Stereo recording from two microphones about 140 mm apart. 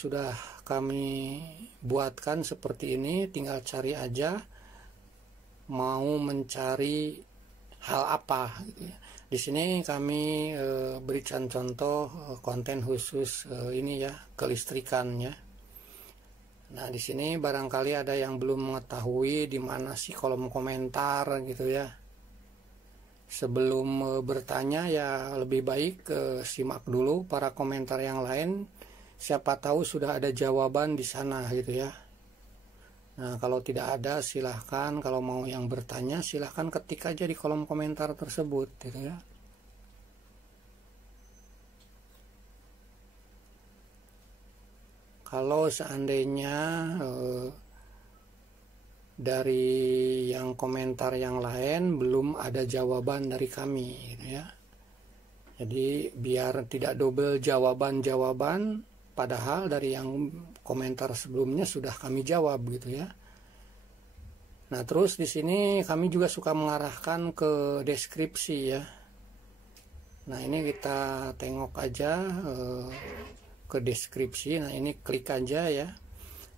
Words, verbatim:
Sudah kami buatkan seperti ini, tinggal cari aja mau mencari hal apa gitu ya. Di sini kami e, berikan contoh e, konten khusus e, ini ya, kelistrikannya. Nah, di sini barangkali ada yang belum mengetahui di mana sih kolom komentar gitu ya. Sebelum e, bertanya ya lebih baik e, simak dulu para komentar yang lain. Siapa tahu sudah ada jawaban di sana gitu ya. Nah, kalau tidak ada silahkan, kalau mau yang bertanya silahkan ketik aja di kolom komentar tersebut gitu ya. Kalau seandainya eh, dari yang komentar yang lain belum ada jawaban dari kami gitu ya. Jadi biar tidak double jawaban-jawaban, padahal dari yang komentar sebelumnya sudah kami jawab gitu ya. Nah, terus di sini kami juga suka mengarahkan ke deskripsi ya. Nah, ini kita tengok aja eh, ke deskripsi. Nah, ini klik aja ya.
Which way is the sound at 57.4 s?
20° right (ahead or behind).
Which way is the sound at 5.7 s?
20° right (ahead or behind).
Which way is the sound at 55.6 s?
20° right (ahead or behind).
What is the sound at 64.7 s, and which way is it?
Speech, 20° right (ahead or behind).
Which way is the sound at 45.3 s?
20° right (ahead or behind).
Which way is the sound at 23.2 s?
20° right (ahead or behind).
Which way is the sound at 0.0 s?
25° right (ahead or behind).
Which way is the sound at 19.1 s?
20° right (ahead or behind).